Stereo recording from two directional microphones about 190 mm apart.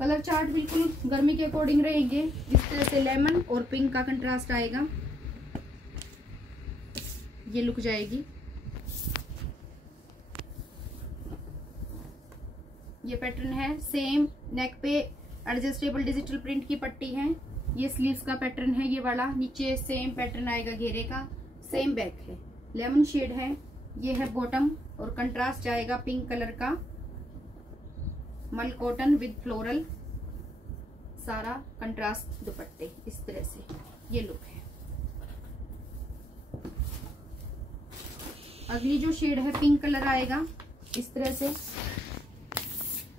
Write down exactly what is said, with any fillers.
Colour chart बिल्कुल गर्मी के अकॉर्डिंग रहेंगे। इस तरह से लेमन और पिंक का कंट्रास्ट आएगा, ये लुक जाएगी। ये पैटर्न है, सेम नेक पे एडजस्टेबल डिजिटल प्रिंट की पट्टी है। ये स्लीव्स का पैटर्न है, ये वाला नीचे सेम पैटर्न आएगा घेरे का, सेम बैक है, लेमन शेड है। ये है बॉटम और कंट्रास्ट आएगा पिंक कलर का, मल कॉटन विद फ्लोरल, सारा कंट्रास्ट दुपट्टे इस तरह से ये लुक है। अगली जो शेड है पिंक कलर आएगा इस तरह से,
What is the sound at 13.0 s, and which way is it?
A woman's voice, centre (ahead or behind).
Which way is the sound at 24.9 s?
5° left (ahead or behind).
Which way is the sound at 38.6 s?
35° right (ahead or behind).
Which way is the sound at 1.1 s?
25° right (ahead or behind).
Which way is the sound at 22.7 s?
15° right (ahead or behind).